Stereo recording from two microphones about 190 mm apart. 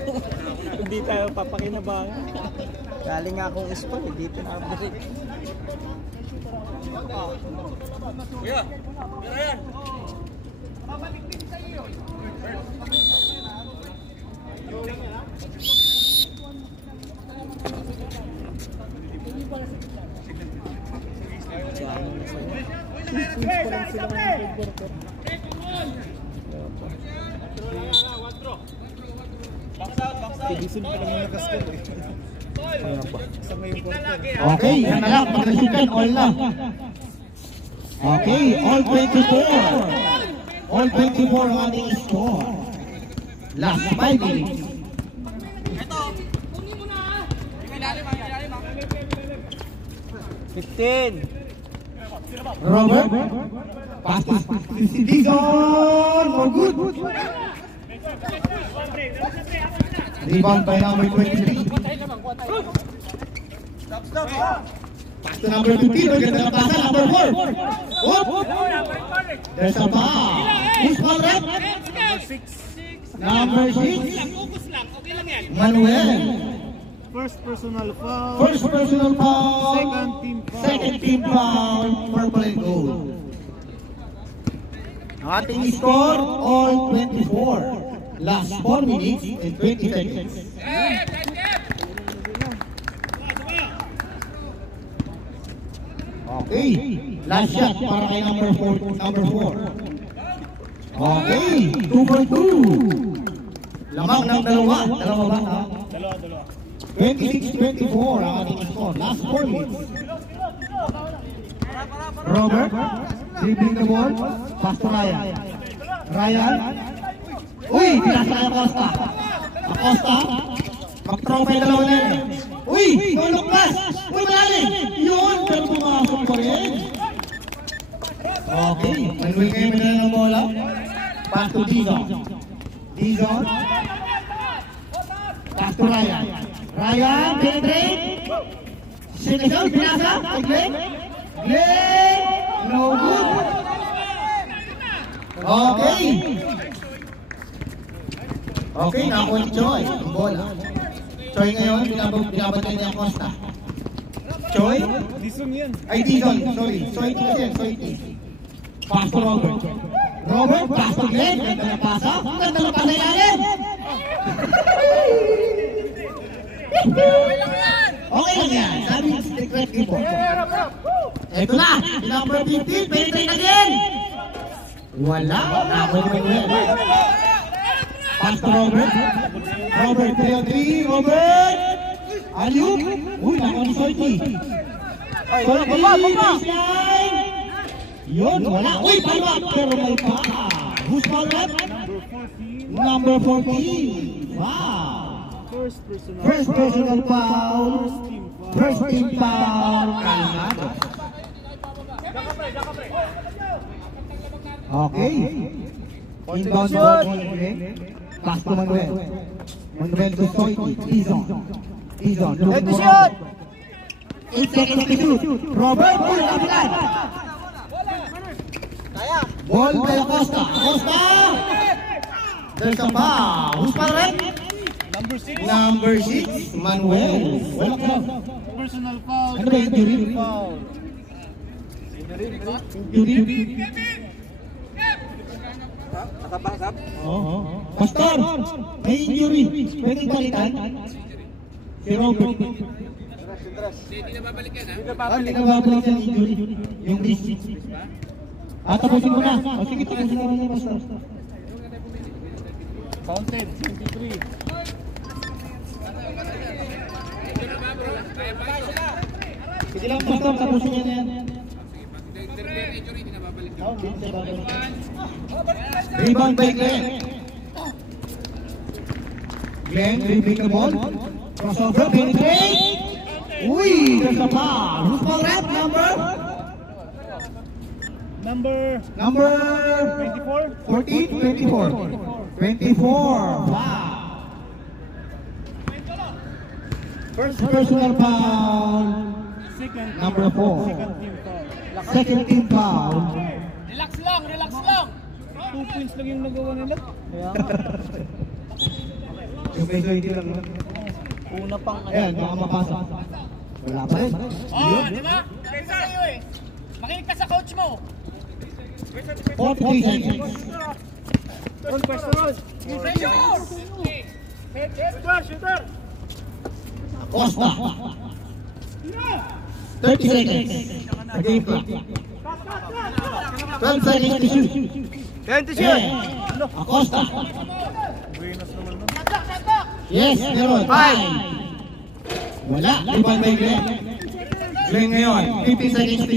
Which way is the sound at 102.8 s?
50° right (ahead or behind).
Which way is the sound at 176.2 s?
40° right (ahead or behind).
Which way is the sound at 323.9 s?
30° right (ahead or behind).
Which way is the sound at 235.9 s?
15° left (ahead or behind).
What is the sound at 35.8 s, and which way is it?
A man's voice, 30° right (ahead or behind).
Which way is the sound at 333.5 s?
30° right (ahead or behind).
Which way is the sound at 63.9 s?
20° left (ahead or behind).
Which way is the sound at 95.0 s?
40° left (ahead or behind).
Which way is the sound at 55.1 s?
45° right (ahead or behind).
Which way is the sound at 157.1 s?
45° right (ahead or behind).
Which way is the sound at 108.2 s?
40° right (ahead or behind).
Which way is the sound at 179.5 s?
35° right (ahead or behind).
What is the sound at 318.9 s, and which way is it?
Speech, 45° right (ahead or behind).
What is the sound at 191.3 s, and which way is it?
Speech, 30° right (ahead or behind).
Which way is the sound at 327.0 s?
30° right (ahead or behind).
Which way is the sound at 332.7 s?
30° right (ahead or behind).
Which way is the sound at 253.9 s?
50° right (ahead or behind).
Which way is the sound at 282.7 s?
15° right (ahead or behind).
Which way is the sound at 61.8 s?
30° right (ahead or behind).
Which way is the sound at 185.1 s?
50° right (ahead or behind).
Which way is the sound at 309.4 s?
30° right (ahead or behind).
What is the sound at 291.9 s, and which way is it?
A man's voice, 15° right (ahead or behind).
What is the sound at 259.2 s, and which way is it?
A man's voice, 50° right (ahead or behind).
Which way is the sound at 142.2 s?
10° right (ahead or behind).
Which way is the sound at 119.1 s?
45° right (ahead or behind).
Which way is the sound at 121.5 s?
30° right (ahead or behind).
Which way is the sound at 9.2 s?
55° left (ahead or behind).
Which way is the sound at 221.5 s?
50° right (ahead or behind).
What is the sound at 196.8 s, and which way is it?
Music, 15° right (ahead or behind).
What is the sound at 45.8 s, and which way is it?
Basketball bounce, centre (ahead or behind).